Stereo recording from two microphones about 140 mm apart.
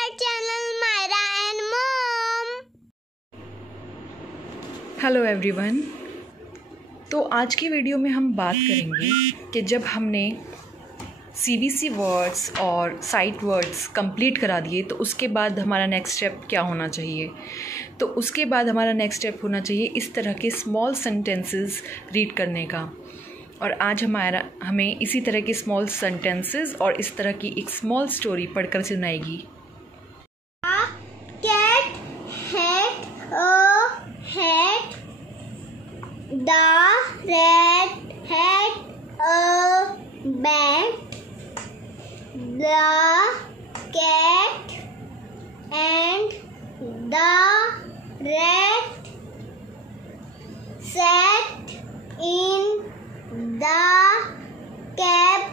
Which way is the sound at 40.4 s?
30° left (ahead or behind).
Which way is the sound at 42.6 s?
25° left (ahead or behind).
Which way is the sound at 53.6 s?
20° left (ahead or behind).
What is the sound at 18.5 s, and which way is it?
Speech, 20° left (ahead or behind).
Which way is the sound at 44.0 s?
30° left (ahead or behind).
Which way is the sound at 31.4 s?
15° left (ahead or behind).